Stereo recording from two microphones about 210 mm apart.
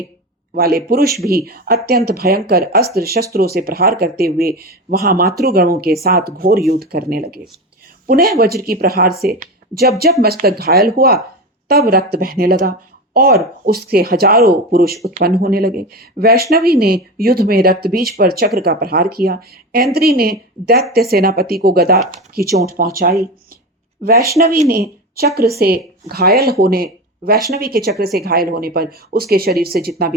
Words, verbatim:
वाले पुरुष भी अत्यंत भयंकर अस्त्र शस्त्रों से प्रहार करते हुए वहां मातृगणों के साथ घोर युद्ध करने लगे। पुनः वज्र की प्रहार से जब जब मस्तक घायल हुआ तब रक्त बहने लगा और उससे हजारों पुरुष उत्पन्न होने लगे। वैष्णवी ने युद्ध में रक्त बीज पर चक्र का प्रहार किया। ऐन्द्री ने दैत्य सेनापति को गदा की चोट पहुंचाई। वैष्णवी ने चक्र से घायल होने वैष्णवी के चक्र से घायल होने पर उसके शरीर से जितना भी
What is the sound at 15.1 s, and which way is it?
Speech, 45° right (ahead or behind).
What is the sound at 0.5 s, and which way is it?
Speech, 45° right (ahead or behind).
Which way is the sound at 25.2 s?
45° right (ahead or behind).